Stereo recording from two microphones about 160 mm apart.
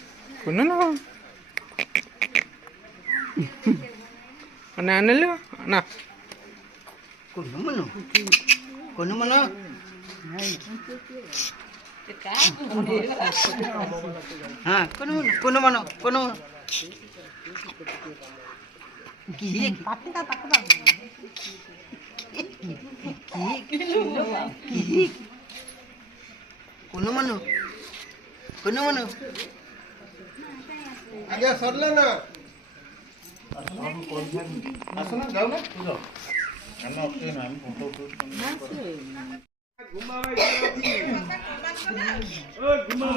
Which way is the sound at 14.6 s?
35° left (ahead or behind).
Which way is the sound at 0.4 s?
Centre (ahead or behind).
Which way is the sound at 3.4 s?
15° right (ahead or behind).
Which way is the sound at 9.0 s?
45° left (ahead or behind).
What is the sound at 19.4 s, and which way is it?
A man's voice, 35° left (ahead or behind).